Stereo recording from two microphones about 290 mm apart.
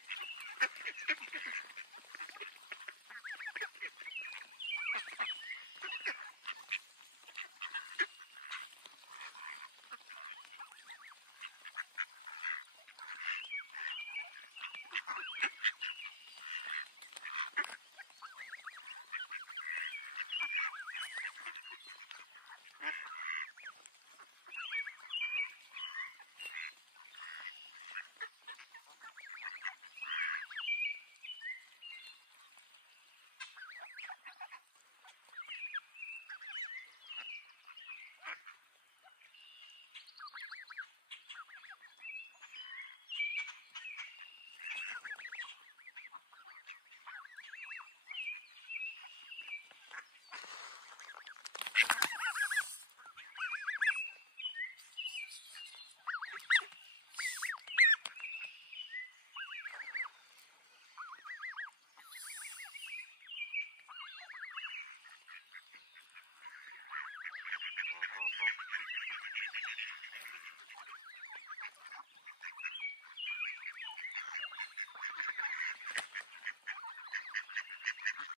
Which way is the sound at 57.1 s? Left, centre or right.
Centre.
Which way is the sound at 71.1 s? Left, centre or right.
Centre.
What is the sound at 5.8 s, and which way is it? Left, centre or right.
Duck, right.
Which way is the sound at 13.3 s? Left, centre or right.
Left.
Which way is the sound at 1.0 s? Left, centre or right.
Right.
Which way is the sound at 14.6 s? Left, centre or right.
Right.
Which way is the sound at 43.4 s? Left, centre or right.
Centre.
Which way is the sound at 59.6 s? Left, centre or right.
Centre.